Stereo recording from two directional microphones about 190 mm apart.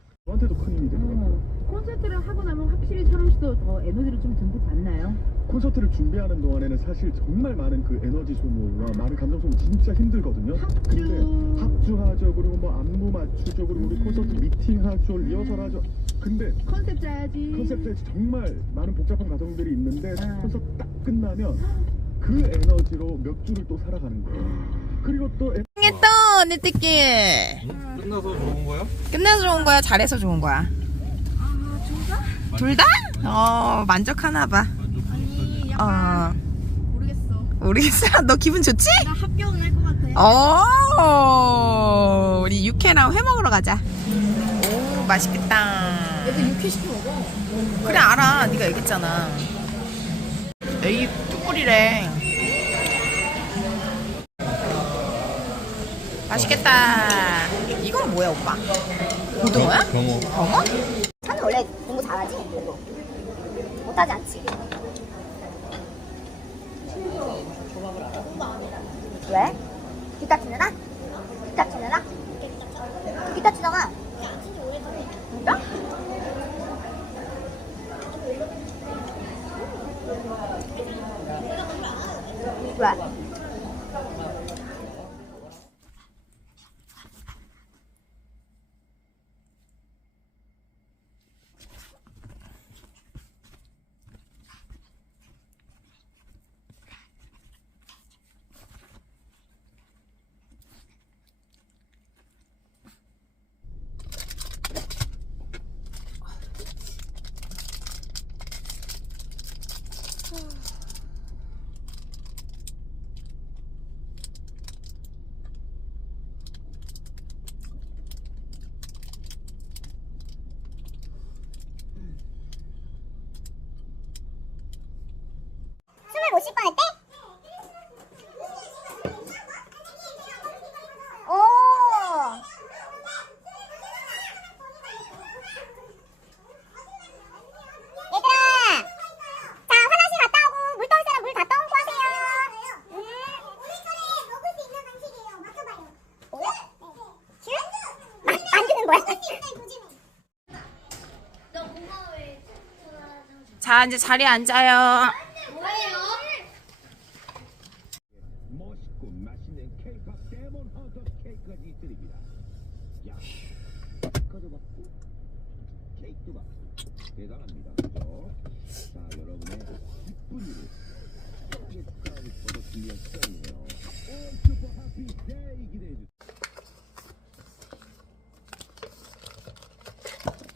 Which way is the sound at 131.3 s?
Centre (ahead or behind).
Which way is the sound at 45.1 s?
Centre (ahead or behind).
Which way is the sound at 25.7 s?
20° right (ahead or behind).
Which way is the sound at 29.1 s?
25° right (ahead or behind).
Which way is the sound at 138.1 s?
5° right (ahead or behind).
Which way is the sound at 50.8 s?
Centre (ahead or behind).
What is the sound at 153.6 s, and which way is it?
A woman's voice, 5° left (ahead or behind).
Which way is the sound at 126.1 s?
Centre (ahead or behind).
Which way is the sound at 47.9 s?
5° left (ahead or behind).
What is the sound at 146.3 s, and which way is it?
Babbling, centre (ahead or behind).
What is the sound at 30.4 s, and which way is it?
Speech, 5° right (ahead or behind).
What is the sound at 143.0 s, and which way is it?
Children playing, 5° right (ahead or behind).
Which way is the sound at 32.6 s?
5° right (ahead or behind).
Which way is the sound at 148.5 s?
Centre (ahead or behind).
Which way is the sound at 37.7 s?
15° left (ahead or behind).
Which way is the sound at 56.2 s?
5° left (ahead or behind).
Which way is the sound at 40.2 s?
20° left (ahead or behind).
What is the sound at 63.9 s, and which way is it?
Speech, 10° left (ahead or behind).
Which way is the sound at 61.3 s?
5° left (ahead or behind).